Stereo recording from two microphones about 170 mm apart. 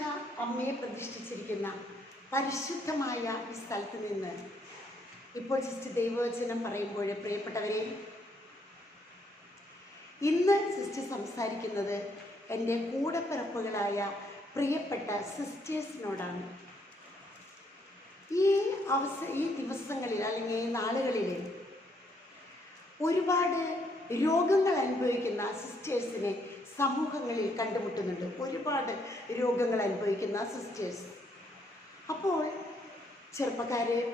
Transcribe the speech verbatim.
അമ്മയെ പ്രതിഷ്ഠിച്ചിരിക്കുന്ന പരിശുദ്ധമായ ഈ സ്ഥലത്ത് നിന്ന് ഇപ്പോൾ സിസ്റ്റർ ദൈവവചനം പറയുമ്പോൾ പ്രിയപ്പെട്ടവരെ, ഇന്ന് സിസ്റ്റർ സംസാരിക്കുന്നത് എൻ്റെ കൂടപ്പിറപ്പുകളായ പ്രിയപ്പെട്ട സിസ്റ്റേഴ്സിനോടാണ്. ഈ അവസ ഈ ദിവസങ്ങളിൽ അല്ലെങ്കിൽ ഈ നാളുകളിൽ ഒരുപാട് രോഗങ്ങൾ അനുഭവിക്കുന്ന സിസ്റ്റേഴ്സിനെ സമൂഹങ്ങളിൽ കണ്ടുമുട്ടുന്നുണ്ട്. ഒരുപാട് രോഗങ്ങൾ അനുഭവിക്കുന്ന സിസ്റ്റേഴ്സ്. അപ്പോൾ ചെറുപ്പക്കാരെ,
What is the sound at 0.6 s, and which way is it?
A woman's voice, 15° left (ahead or behind).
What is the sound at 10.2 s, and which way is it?
A woman's voice, 15° left (ahead or behind).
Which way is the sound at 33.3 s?
15° left (ahead or behind).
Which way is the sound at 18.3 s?
15° left (ahead or behind).